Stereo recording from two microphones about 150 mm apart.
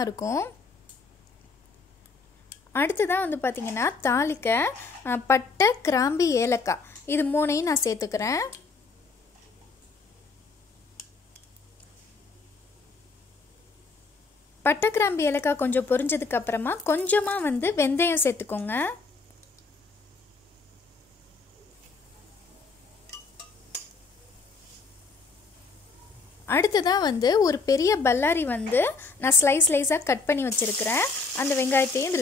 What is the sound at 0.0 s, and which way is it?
Speech, 20° left (ahead or behind).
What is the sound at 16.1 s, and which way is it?
A woman's voice, 15° left (ahead or behind).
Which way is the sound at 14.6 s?
15° left (ahead or behind).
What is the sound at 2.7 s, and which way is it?
Speech, 15° left (ahead or behind).